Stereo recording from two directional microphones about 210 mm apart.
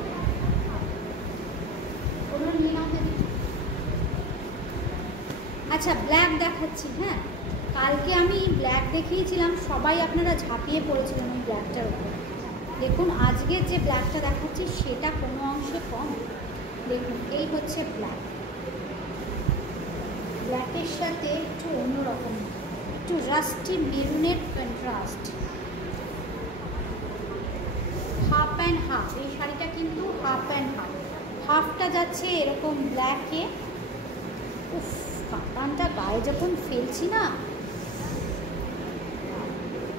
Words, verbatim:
ওগুলো নিয়ে নাও দেখি। আচ্ছা ব্ল্যাক দেখাচ্ছি। হ্যাঁ, কালকে আমি ব্ল্যাক দেখিয়েছিলাম, সবাই আপনারা ঝাঁপিয়ে পড়েছিলেন ওই ব্ল্যাকটার উপর। দেখুন আজকে যে ব্ল্যাকটা দেখাচ্ছি সেটা কোনো অংশে কম। দেখুন এই হচ্ছে ব্ল্যাক, ব্ল্যাকের সাথে একটু অন্যরকম, একটু rusty মেরুনের contrast, half and half. এই শাড়িটা কিন্তু হাফ অ্যান্ড হাফ, হাফটা যাচ্ছে এরকম ব্ল্যাকে। উফ, কাতানটা গায়ে যখন ফেলছি না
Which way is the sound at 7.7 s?
20° left (ahead or behind).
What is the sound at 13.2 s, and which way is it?
A woman's voice, 20° left (ahead or behind).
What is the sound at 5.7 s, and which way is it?
A woman's voice, 20° left (ahead or behind).